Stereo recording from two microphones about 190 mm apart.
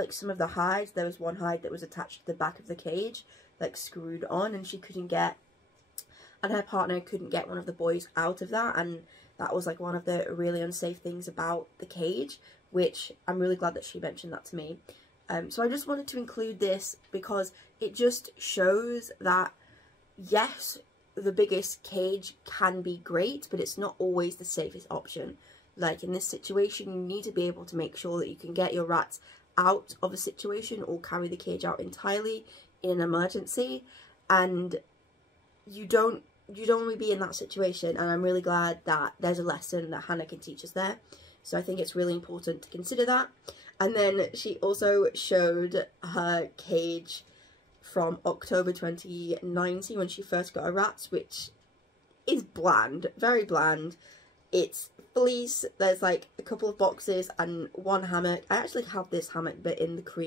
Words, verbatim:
Like some of the hides, there was one hide that was attached to the back of the cage, like screwed on, and she couldn't get, and her partner couldn't get one of the boys out of that, and that was like one of the really unsafe things about the cage, which I'm really glad that she mentioned that to me. Um, so I just wanted to include this because it just shows that, yes, the biggest cage can be great, but it's not always the safest option. Like in this situation, you need to be able to make sure that you can get your rats out of a situation or carry the cage out entirely in an emergency, and you don't you don't want to be in that situation. And I'm really glad that there's a lesson that Hannah can teach us there, so I think it's really important to consider that. And then she also showed her cage from October twenty nineteen when she first got her rats, which is bland, very bland. It's fleece, there's like a couple of boxes and one hammock. I actually have this hammock but in the cream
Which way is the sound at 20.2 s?
15° left (ahead or behind).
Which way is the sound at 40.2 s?
15° left (ahead or behind).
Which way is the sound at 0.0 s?
15° left (ahead or behind).